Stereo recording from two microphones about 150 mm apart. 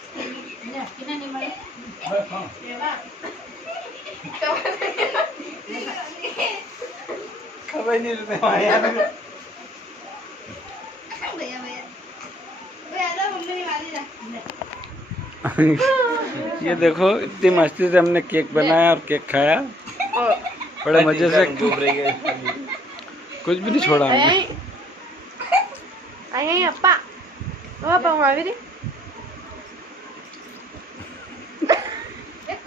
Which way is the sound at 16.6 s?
5° left (ahead or behind).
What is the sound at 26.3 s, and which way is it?
A child's voice, 20° right (ahead or behind).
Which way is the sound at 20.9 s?
Centre (ahead or behind).